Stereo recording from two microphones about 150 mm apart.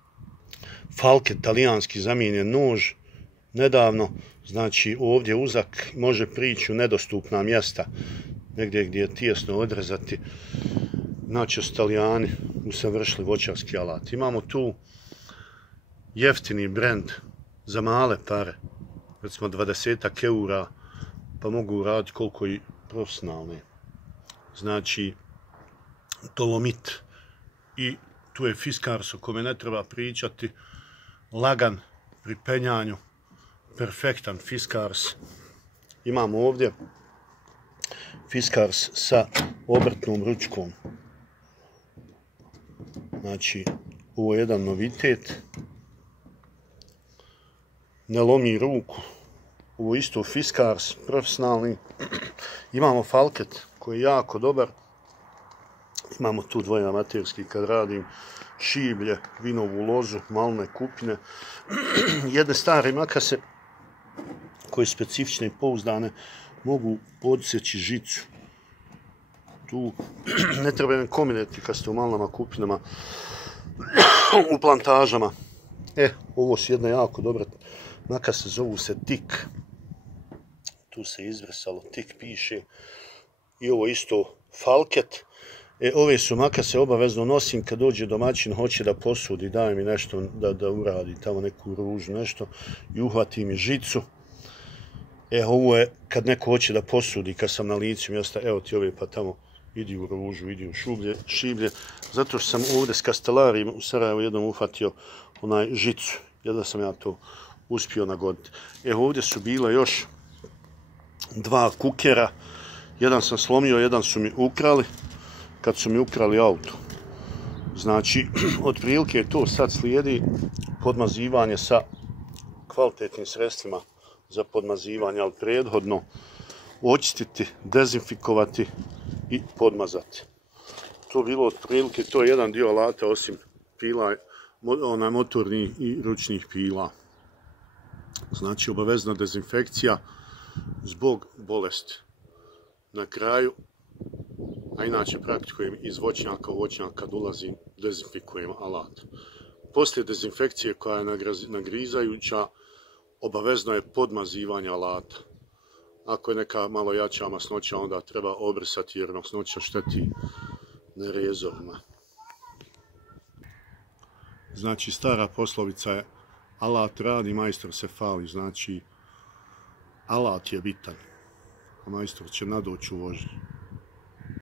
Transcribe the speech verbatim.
Falke, talijanski zamijenjen nož, nedavno, znači ovdje uzak, može prići u nedostupna mjesta, negdje gdje je tijesno odrezati. Znači, su Talijani usavršili voćarski alat. Imamo tu jeftini brend za male pare, recimo dvadesetak eura, pa mogu raditi koliko i profesionalne. Znači, dolomit. I tu je fiskars o kome ne treba pričati, lagan pri penjanju, perfektan fiskars. Imamo ovdje fiskars sa obrtnom ručkom. Znači, ovo je jedan novitet. Ne lomi ruku. Ovo je isto fiskars, profesionalni. Imamo falket koji je jako dobar. Imamo tu dvoje amaterski kad radim šiblje, vinovu lozu, malne kupine. Jedne stare makase koje specifične i pouzdane mogu podsjeći žicu. Tu ne treba jedan kombinati kad ste u malnama kupinama, u plantažama. E, ovo su jedne jako dobre makase, zovu se tik. Tu se izvrsalo, tik piše. I ovo isto falket. E, ove su makase obavezno nosim kad dođe domaćin, hoće da posudi, daje mi nešto da, da uradi, tamo neku ružu, nešto, i uhvati mi žicu. E, ovo je kad neko hoće da posudi, kad sam na licu mjesta, evo ti ove, pa tamo idi u ružu, idi u šublje, šiblje. Zato što sam ovdje s Kastelari u Sarajevu jednom uhvatio onaj žicu, jedva sam ja to uspio nagoditi. E, ovdje su bila još dva kukera, jedan sam slomio, jedan su mi ukrali, kad su mi ukrali auto. Znači, otprilike to sad slijedi podmazivanje sa kvalitetnim sredstvima za podmazivanje, ali prethodno očistiti, dezinfikovati i podmazati. To bilo otprilike, to je jedan dio alata osim pila, onaj motornih i ručnih pila. Znači, obavezna dezinfekcija zbog bolesti. Na kraju, a inače praktikujem iz voćnjaka u voćnjak kad ulazim, dezinfikujem alat. Poslije dezinfekcije koja je nagrizajuća, obavezno je podmazivanje alata. Ako je neka malo jača masnoća, onda treba obrisati jer masnoća šteti nerezovima. Znači, stara poslovica je alat radi, majstor se fali. Znači, alat je bitan, a majstor će nadoći u vožnji.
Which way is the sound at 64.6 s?
5° left (ahead or behind).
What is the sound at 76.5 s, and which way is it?
Speech, 25° left (ahead or behind).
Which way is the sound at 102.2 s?
5° left (ahead or behind).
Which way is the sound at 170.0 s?
55° right (ahead or behind).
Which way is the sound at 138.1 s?
35° right (ahead or behind).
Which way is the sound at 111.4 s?
5° left (ahead or behind).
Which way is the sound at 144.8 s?
35° right (ahead or behind).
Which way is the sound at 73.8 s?
15° right (ahead or behind).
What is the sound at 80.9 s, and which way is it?
Speech, 5° left (ahead or behind).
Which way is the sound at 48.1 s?
5° left (ahead or behind).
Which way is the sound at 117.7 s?
Centre (ahead or behind).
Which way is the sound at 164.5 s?
55° right (ahead or behind).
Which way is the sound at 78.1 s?
25° left (ahead or behind).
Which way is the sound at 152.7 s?
35° right (ahead or behind).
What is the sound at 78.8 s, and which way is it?
Speech, 5° left (ahead or behind).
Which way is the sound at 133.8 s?
25° right (ahead or behind).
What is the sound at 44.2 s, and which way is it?
Speech, 5° left (ahead or behind).